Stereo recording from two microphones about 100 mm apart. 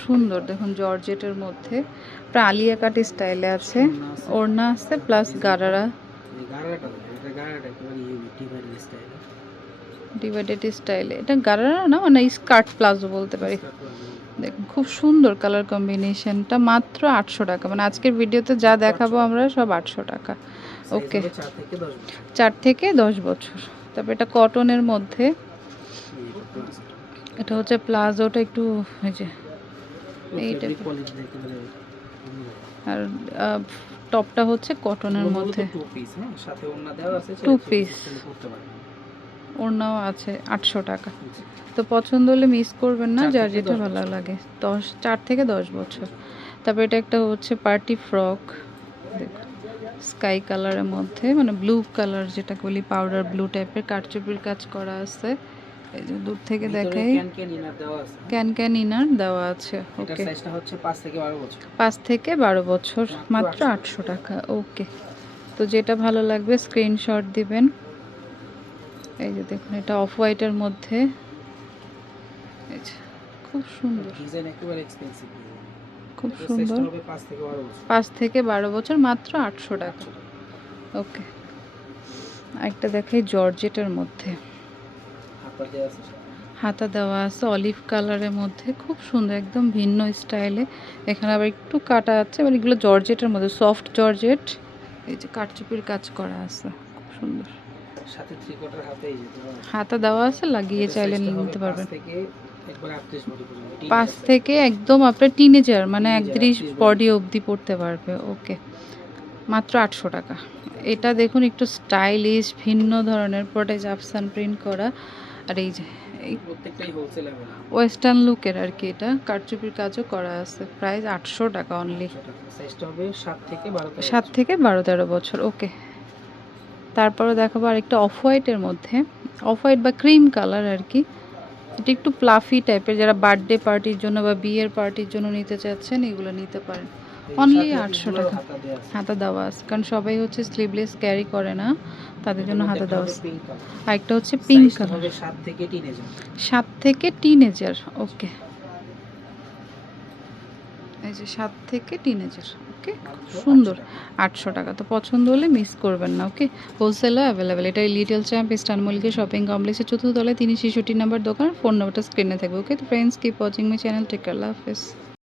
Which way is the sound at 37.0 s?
5° left (ahead or behind).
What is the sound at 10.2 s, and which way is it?
Speech, centre (ahead or behind).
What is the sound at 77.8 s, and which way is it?
A woman's voice, 10° left (ahead or behind).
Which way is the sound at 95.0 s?
Centre (ahead or behind).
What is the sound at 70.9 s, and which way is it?
A woman's voice, 5° left (ahead or behind).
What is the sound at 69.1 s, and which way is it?
A woman's voice, 5° left (ahead or behind).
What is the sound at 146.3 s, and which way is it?
A woman's voice, 10° left (ahead or behind).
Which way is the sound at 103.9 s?
10° left (ahead or behind).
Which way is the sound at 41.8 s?
20° right (ahead or behind).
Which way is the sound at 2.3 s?
20° left (ahead or behind).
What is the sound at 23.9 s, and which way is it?
Speech, 5° left (ahead or behind).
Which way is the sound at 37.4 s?
15° left (ahead or behind).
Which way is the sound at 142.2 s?
20° left (ahead or behind).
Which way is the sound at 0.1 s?
10° left (ahead or behind).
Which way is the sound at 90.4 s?
5° left (ahead or behind).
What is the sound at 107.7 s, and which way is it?
Speech, centre (ahead or behind).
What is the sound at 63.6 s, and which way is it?
A woman's voice, 5° left (ahead or behind).